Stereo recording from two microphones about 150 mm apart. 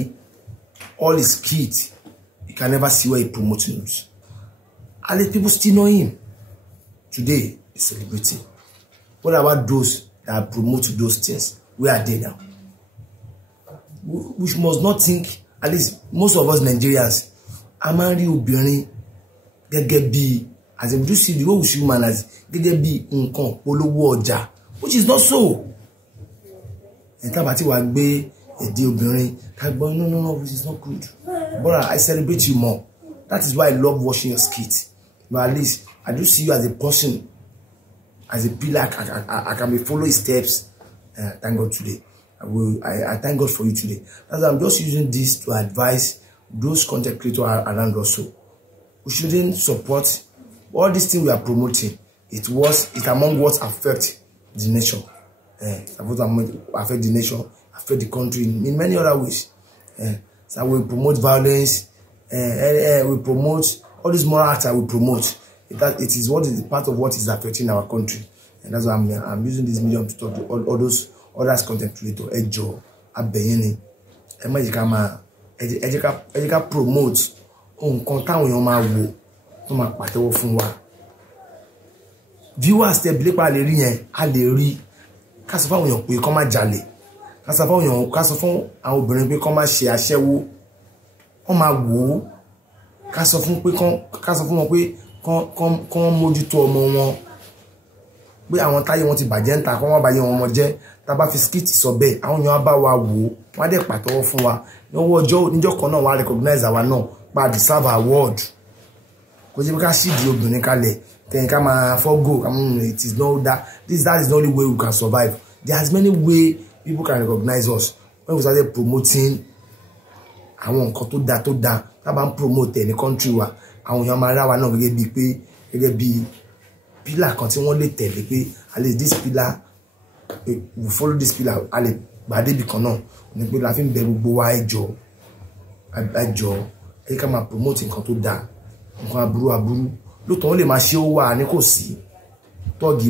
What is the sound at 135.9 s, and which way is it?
A man's voice, 15° right (ahead or behind).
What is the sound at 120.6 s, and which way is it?
A man's voice, 20° right (ahead or behind).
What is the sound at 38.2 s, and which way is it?
Speech, 20° right (ahead or behind).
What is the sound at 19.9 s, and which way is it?
A man's voice, 20° right (ahead or behind).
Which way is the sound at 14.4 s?
20° right (ahead or behind).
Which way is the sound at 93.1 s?
20° right (ahead or behind).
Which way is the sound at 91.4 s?
20° right (ahead or behind).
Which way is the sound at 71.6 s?
20° right (ahead or behind).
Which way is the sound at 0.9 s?
20° right (ahead or behind).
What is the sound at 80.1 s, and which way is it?
Speech, 20° right (ahead or behind).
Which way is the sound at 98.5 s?
20° right (ahead or behind).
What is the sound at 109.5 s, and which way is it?
Speech, 20° right (ahead or behind).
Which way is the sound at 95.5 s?
20° right (ahead or behind).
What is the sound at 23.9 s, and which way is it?
Speech, 15° right (ahead or behind).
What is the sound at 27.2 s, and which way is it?
Speech, 20° right (ahead or behind).